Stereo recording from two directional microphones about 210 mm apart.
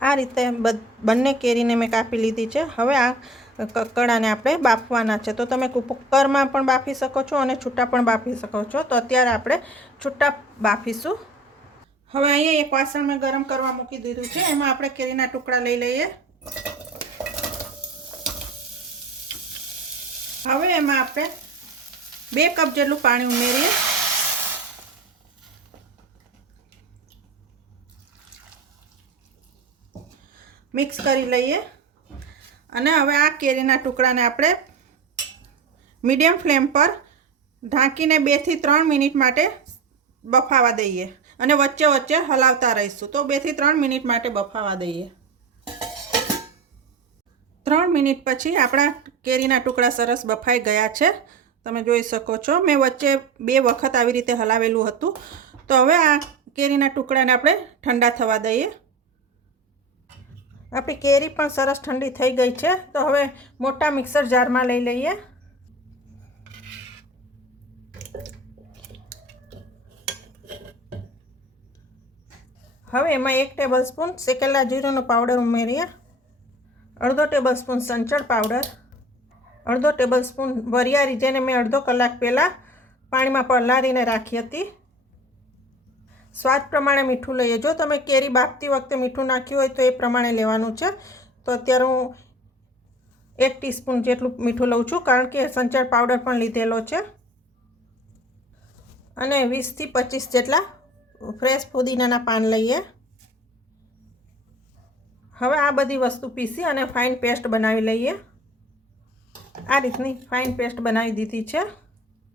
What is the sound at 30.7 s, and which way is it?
A woman's voice, 50° right (ahead or behind).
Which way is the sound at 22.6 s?
50° right (ahead or behind).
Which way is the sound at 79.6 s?
10° left (ahead or behind).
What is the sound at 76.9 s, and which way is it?
Speech, 10° left (ahead or behind).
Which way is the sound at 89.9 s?
15° left (ahead or behind).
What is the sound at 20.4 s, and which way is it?
Speech, 40° right (ahead or behind).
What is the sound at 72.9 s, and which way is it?
Speech, 5° left (ahead or behind).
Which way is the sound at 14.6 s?
55° right (ahead or behind).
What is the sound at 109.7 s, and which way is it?
Speech, 5° left (ahead or behind).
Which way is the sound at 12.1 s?
30° right (ahead or behind).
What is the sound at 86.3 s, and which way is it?
Speech, 10° left (ahead or behind).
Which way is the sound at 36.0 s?
35° right (ahead or behind).